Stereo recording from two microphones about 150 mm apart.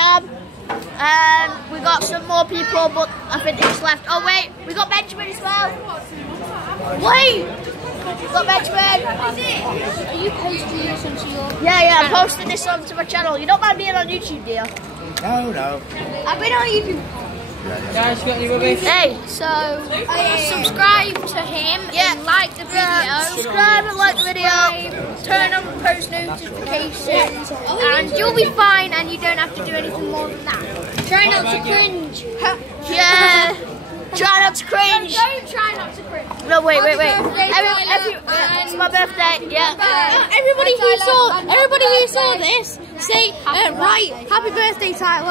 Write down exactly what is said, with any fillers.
Um, and we got some more people, but I think they just left. Oh wait, we got Benjamin as well. Wait, we got Benjamin. Are you posting this onto your? Yeah, yeah, I'm posting this onto my channel. You don't mind being on YouTube, do you? No, no. I've been on YouTube. Guys, got any rubbish? Hey, so uh, subscribe to him yeah. and like the video. Yeah, subscribe and like the video. Turn on post notifications, and you'll be fine. And you don't have to do anything more than that. Try not to cringe. Yeah. Try not to cringe. No, don't try not to cringe. No, wait, wait, wait. Every, every, uh, it's my birthday. Yeah. Uh, everybody who saw, everybody who saw this, say uh, right, happy birthday, Tyler.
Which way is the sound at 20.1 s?
20° left (ahead or behind).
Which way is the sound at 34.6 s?
Centre (ahead or behind).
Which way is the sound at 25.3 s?
10° left (ahead or behind).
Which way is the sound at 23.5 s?
10° right (ahead or behind).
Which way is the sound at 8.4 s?
20° left (ahead or behind).